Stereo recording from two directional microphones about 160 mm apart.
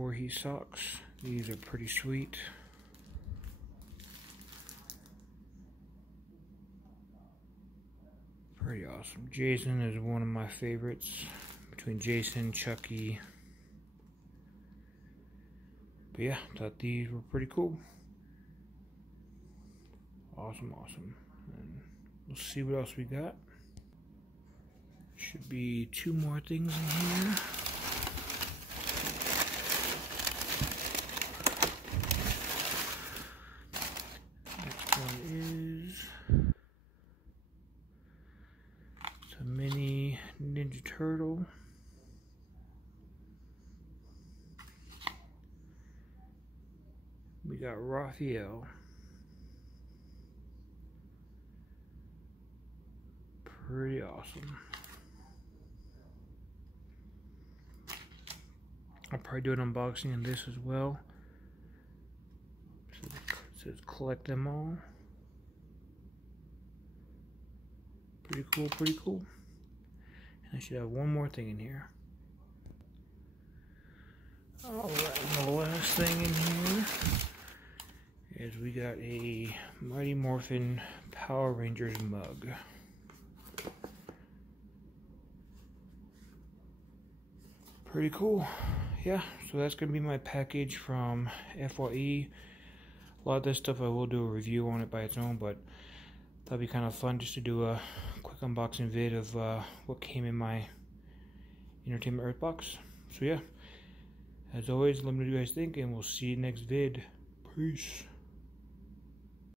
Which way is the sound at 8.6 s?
5° right (ahead or behind).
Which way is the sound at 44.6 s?
30° right (ahead or behind).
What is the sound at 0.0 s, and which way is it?
Speech, 10° right (ahead or behind).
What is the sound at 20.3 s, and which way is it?
Speech, 5° right (ahead or behind).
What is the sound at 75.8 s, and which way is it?
Speech, 10° right (ahead or behind).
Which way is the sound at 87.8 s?
10° right (ahead or behind).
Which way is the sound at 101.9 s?
10° right (ahead or behind).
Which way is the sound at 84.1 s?
35° right (ahead or behind).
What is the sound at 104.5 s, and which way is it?
Speech, 5° right (ahead or behind).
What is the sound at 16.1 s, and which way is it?
Speech, 10° right (ahead or behind).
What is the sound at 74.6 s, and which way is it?
Speech, centre (ahead or behind).